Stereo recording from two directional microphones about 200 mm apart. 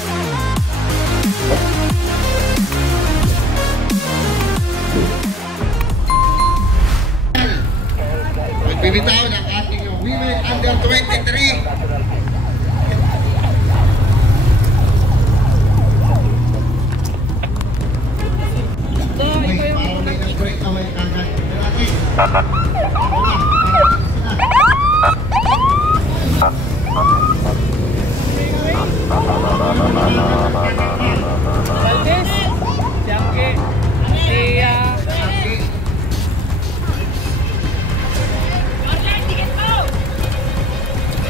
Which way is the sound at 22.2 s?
10° right (ahead or behind).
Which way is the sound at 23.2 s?
10° right (ahead or behind).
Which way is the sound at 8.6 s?
50° right (ahead or behind).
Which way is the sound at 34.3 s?
50° right (ahead or behind).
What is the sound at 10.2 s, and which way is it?
Vehicle, 55° right (ahead or behind).